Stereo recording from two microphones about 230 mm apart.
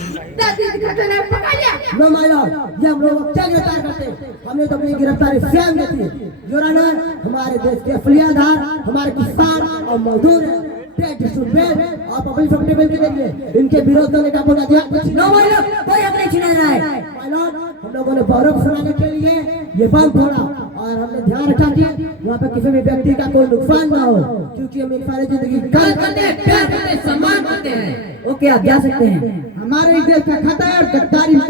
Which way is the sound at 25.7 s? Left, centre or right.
Right.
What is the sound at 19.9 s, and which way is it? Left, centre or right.
Chant, right.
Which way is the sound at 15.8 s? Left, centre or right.
Right.